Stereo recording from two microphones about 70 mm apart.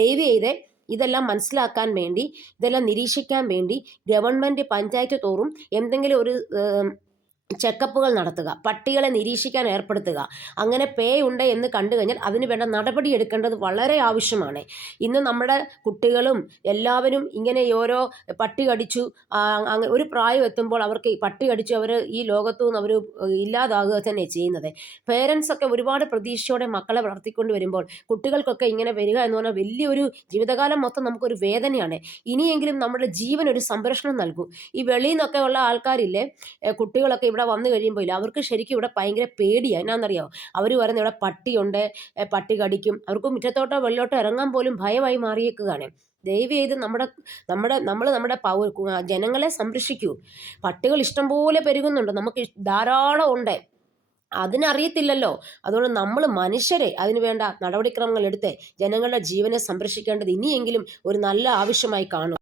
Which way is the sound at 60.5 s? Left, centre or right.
Right.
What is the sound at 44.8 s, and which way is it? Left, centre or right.
A woman's voice, right.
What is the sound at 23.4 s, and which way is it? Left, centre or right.
A woman's voice, right.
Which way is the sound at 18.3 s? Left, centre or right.
Right.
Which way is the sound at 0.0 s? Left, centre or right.
Right.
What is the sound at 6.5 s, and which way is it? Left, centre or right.
A woman's voice, right.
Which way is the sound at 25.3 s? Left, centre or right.
Right.